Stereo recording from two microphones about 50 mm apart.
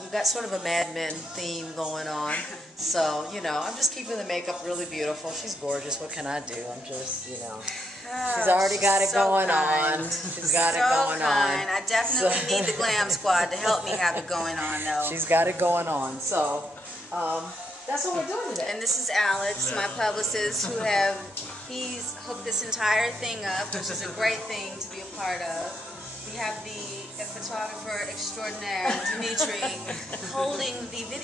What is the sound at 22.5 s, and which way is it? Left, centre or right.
A woman's voice, centre.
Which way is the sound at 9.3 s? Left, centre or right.
Right.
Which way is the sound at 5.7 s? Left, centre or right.
Centre.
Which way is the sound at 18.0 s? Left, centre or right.
Centre.